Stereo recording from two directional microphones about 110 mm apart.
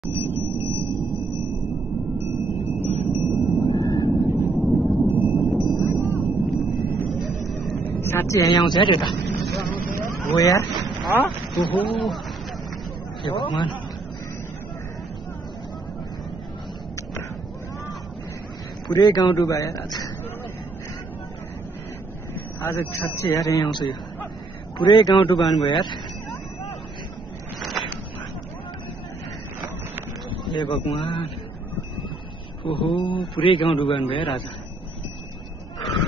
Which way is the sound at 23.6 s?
45° left (ahead or behind).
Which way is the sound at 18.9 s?
35° left (ahead or behind).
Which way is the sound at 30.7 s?
55° left (ahead or behind).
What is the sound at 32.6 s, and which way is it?
A man's voice, 50° left (ahead or behind).